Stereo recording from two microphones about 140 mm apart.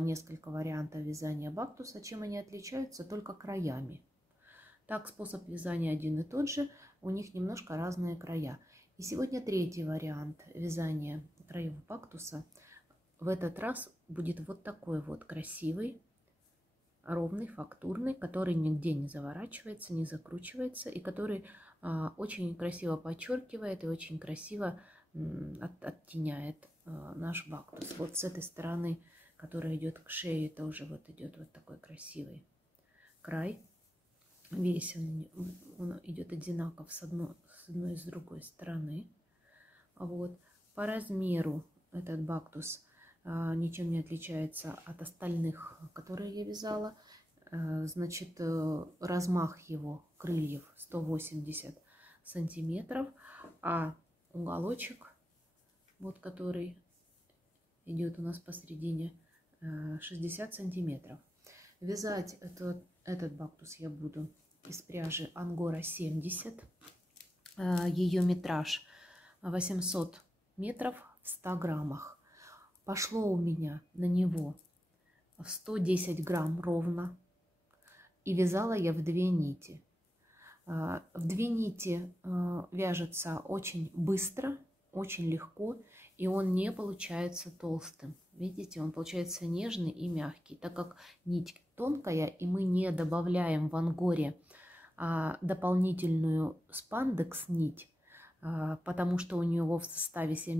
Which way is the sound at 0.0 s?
20° right (ahead or behind).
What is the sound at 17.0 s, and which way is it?
Speech, 10° right (ahead or behind).